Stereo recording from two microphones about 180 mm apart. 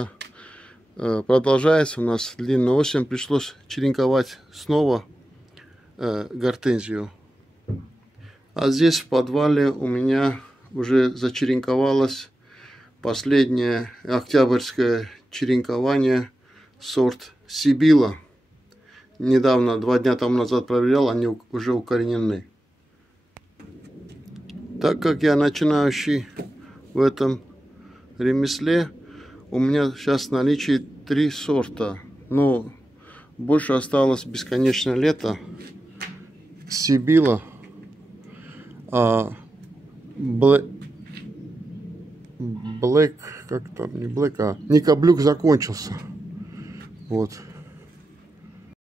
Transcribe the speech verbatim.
продолжается у нас длинная осень. Пришлось черенковать снова гортензию. А здесь в подвале у меня уже зачеренковалось последнее октябрьское черенкование, сорт Сибила. Недавно, два дня тому назад проверял, они уже укоренены. Так как я начинающий в этом ремесле, у меня сейчас в наличии три сорта. Но больше осталось бесконечное лето Сибила. А Блэк, Блэк, как там, не Блэк, а Никоблюк закончился. Вот.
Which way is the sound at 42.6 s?
20° right (ahead or behind).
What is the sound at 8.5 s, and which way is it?
Speech, centre (ahead or behind).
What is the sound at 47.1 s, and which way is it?
Speech, 15° right (ahead or behind).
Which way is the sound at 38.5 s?
15° right (ahead or behind).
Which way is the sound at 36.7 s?
20° right (ahead or behind).